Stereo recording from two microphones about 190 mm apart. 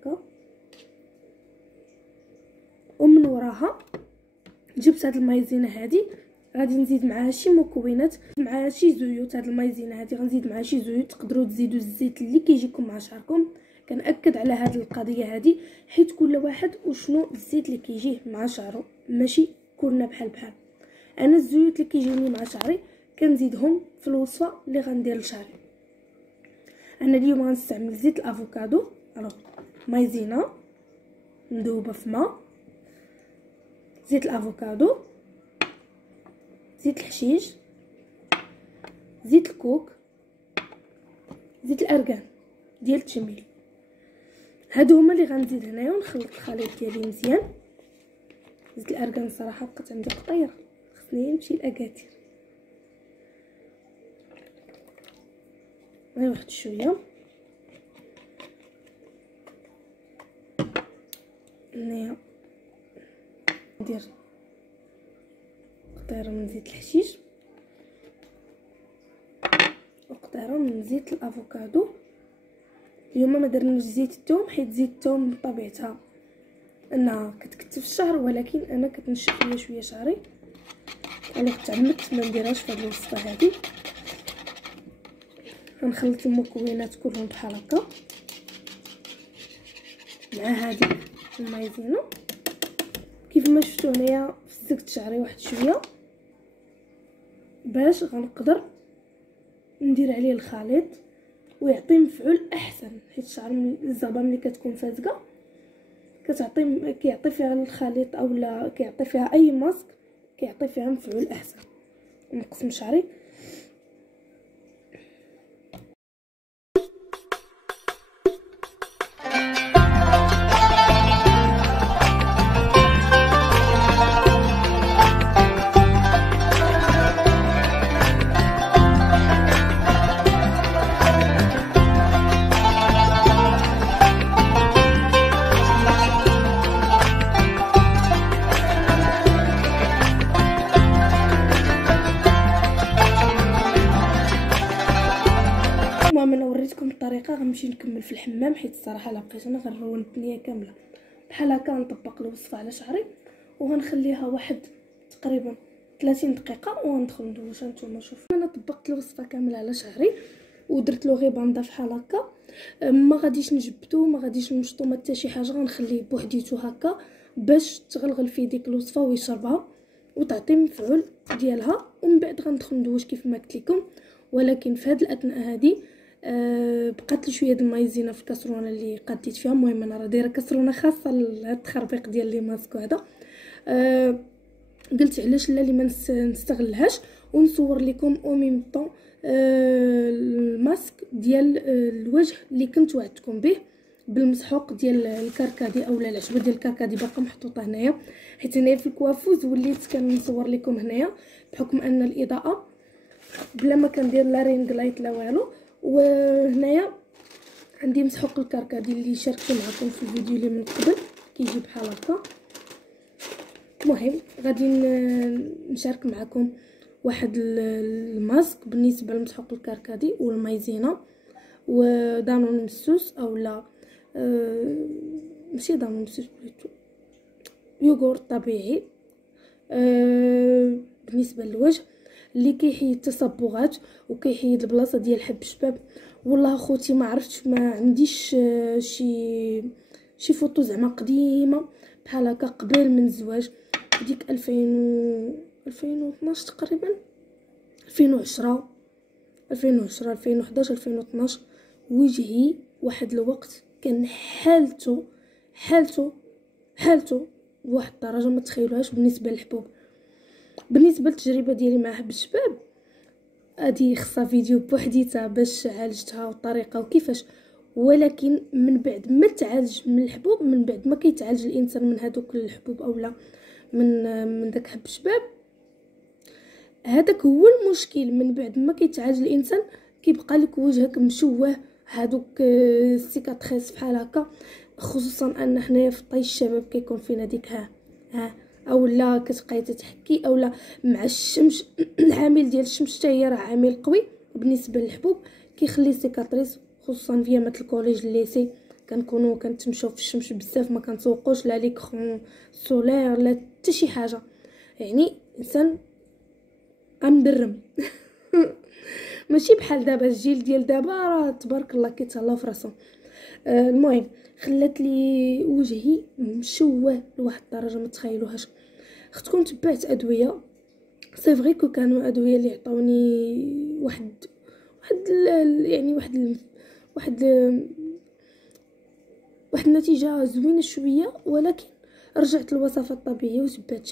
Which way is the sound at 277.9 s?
25° left (ahead or behind).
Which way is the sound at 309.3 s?
20° right (ahead or behind).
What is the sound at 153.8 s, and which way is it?
A woman's voice, 5° right (ahead or behind).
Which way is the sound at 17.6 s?
15° left (ahead or behind).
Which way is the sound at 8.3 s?
15° right (ahead or behind).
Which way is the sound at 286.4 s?
25° right (ahead or behind).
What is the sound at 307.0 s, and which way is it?
A woman's voice, centre (ahead or behind).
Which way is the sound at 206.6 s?
Centre (ahead or behind).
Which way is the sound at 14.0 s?
10° right (ahead or behind).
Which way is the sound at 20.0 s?
15° right (ahead or behind).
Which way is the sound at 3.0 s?
15° right (ahead or behind).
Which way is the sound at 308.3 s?
25° right (ahead or behind).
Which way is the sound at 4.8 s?
5° right (ahead or behind).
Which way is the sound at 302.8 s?
Centre (ahead or behind).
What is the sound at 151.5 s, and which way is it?
A woman's voice, centre (ahead or behind).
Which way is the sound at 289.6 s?
Centre (ahead or behind).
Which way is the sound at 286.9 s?
Centre (ahead or behind).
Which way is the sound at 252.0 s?
Centre (ahead or behind).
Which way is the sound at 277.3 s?
Centre (ahead or behind).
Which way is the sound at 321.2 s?
Centre (ahead or behind).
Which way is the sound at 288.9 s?
20° right (ahead or behind).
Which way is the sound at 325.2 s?
Centre (ahead or behind).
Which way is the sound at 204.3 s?
10° right (ahead or behind).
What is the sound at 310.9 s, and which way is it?
Speech, centre (ahead or behind).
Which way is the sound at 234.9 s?
Centre (ahead or behind).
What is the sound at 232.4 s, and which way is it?
Speech, centre (ahead or behind).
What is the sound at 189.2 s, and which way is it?
A woman's voice, centre (ahead or behind).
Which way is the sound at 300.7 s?
25° right (ahead or behind).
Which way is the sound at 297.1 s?
20° right (ahead or behind).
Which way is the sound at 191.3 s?
5° right (ahead or behind).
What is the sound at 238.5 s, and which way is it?
Speech, centre (ahead or behind).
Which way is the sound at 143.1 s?
Centre (ahead or behind).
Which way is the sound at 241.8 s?
5° right (ahead or behind).